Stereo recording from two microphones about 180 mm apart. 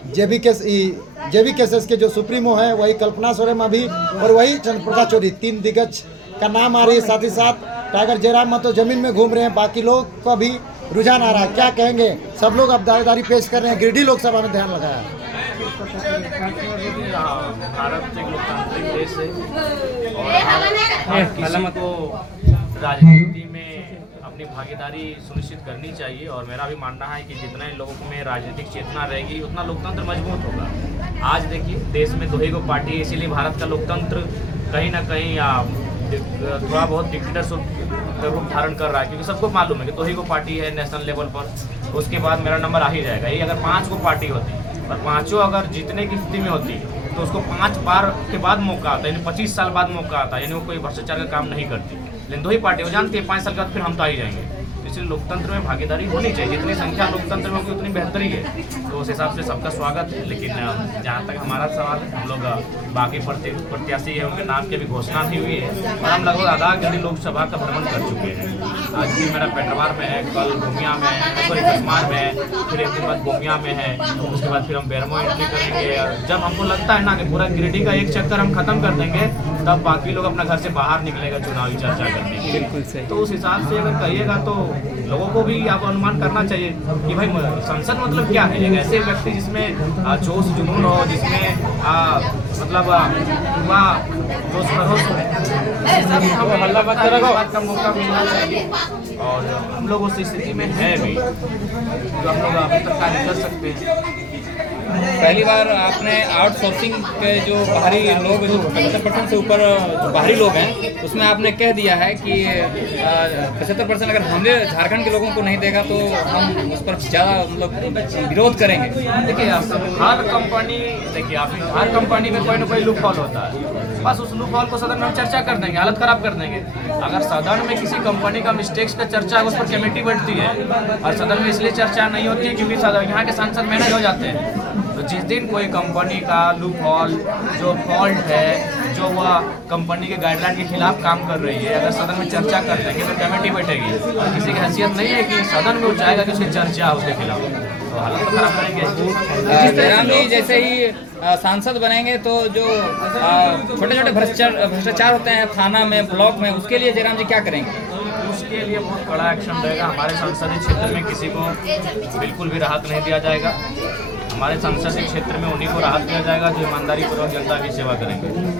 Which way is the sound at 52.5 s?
Centre (ahead or behind).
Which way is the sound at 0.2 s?
40° right (ahead or behind).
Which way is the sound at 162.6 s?
Centre (ahead or behind).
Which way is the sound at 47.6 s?
5° right (ahead or behind).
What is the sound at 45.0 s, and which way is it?
Speech, 10° right (ahead or behind).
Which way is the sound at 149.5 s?
55° left (ahead or behind).